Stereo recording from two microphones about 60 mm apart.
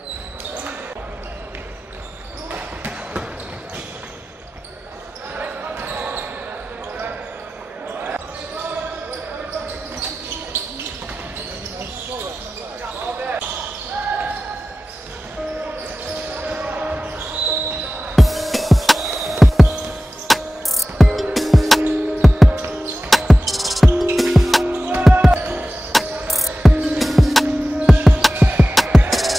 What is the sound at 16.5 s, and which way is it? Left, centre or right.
Basketball bounce, right.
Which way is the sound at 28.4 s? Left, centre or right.
Right.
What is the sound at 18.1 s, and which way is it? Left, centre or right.
Music, centre.